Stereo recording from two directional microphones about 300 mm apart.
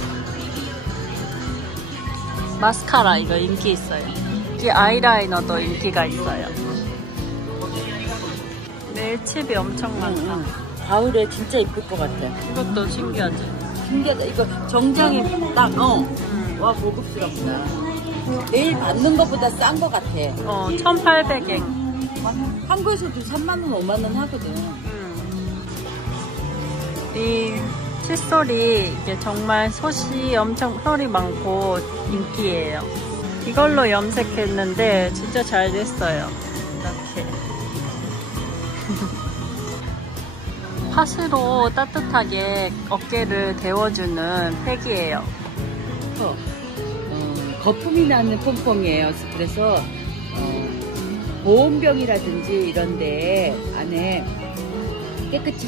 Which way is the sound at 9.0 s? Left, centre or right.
Centre.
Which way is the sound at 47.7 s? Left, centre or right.
Right.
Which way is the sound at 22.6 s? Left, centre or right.
Right.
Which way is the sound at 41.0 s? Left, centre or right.
Centre.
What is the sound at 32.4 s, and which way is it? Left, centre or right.
Speech, centre.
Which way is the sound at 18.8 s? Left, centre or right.
Right.